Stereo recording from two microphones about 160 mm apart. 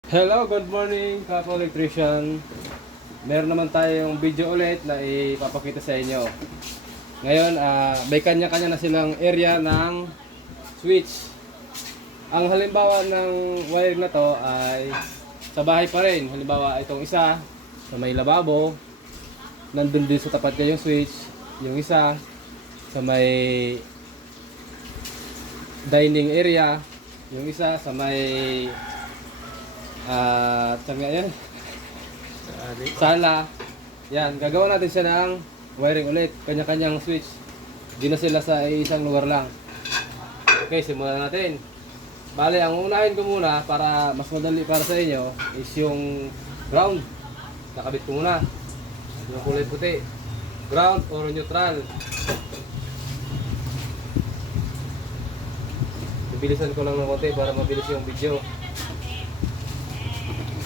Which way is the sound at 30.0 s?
45° right (ahead or behind).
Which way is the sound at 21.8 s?
90° right.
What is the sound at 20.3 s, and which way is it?
Speech, 75° right (ahead or behind).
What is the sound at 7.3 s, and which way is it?
Speech, 50° right (ahead or behind).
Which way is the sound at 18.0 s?
90° right.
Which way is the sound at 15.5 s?
50° right (ahead or behind).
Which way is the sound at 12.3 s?
70° right (ahead or behind).